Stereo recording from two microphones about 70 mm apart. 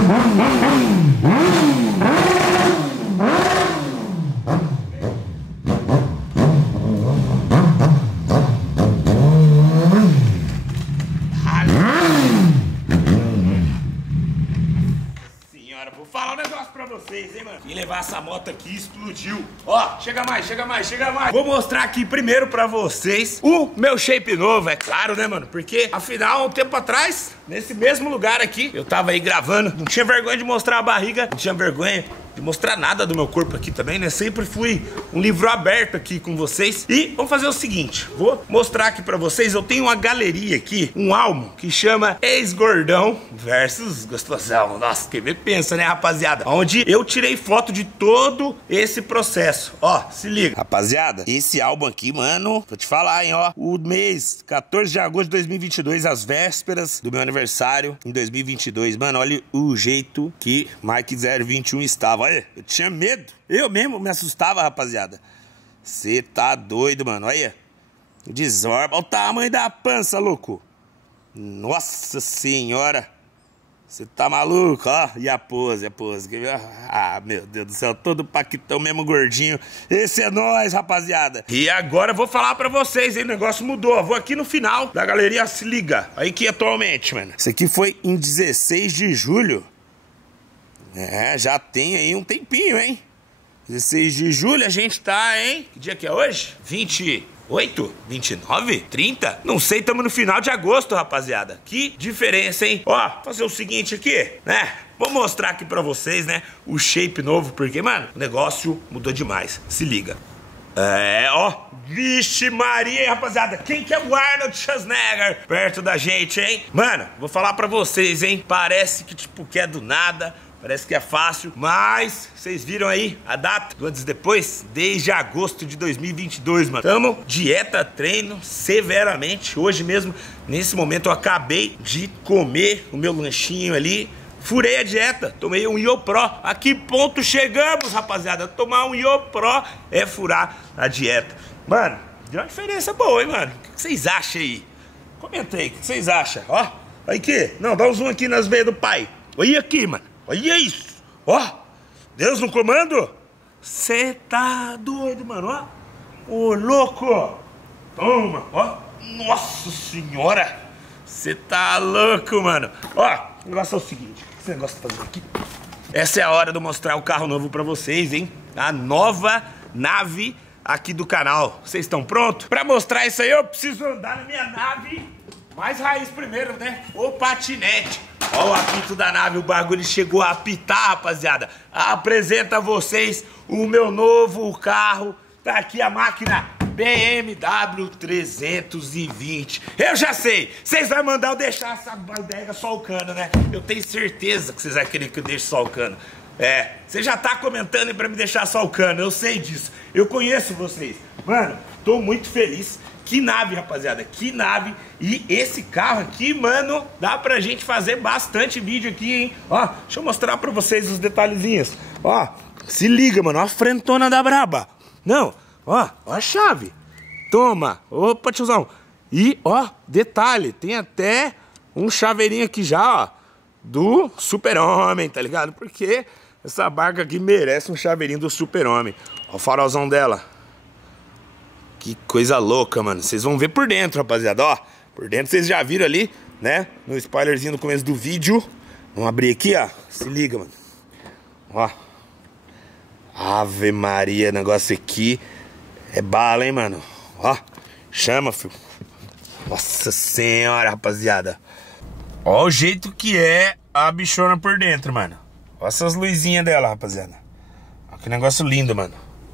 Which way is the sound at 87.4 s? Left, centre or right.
Right.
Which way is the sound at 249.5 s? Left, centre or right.
Left.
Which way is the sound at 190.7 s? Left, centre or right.
Left.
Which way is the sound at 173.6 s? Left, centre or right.
Centre.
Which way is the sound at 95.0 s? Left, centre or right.
Centre.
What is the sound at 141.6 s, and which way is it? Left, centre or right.
A man's voice, centre.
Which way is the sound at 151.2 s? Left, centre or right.
Centre.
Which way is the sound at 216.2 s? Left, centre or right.
Centre.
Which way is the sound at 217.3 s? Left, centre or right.
Centre.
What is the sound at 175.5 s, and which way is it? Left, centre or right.
Speech, centre.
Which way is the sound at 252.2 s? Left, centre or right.
Centre.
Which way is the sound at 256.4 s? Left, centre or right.
Right.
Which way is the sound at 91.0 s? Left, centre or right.
Right.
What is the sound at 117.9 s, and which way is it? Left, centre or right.
A man's voice, centre.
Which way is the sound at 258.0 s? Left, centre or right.
Centre.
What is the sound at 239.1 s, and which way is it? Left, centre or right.
Speech, right.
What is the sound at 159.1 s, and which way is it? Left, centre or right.
A man's voice, centre.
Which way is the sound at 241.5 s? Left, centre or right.
Right.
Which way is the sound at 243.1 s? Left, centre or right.
Centre.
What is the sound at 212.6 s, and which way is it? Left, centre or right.
Speech, centre.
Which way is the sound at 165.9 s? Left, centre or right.
Centre.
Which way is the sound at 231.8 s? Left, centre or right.
Centre.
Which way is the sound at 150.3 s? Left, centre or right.
Centre.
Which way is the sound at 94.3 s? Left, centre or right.
Right.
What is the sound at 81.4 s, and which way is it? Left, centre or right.
Speech, centre.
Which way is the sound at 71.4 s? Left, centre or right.
Right.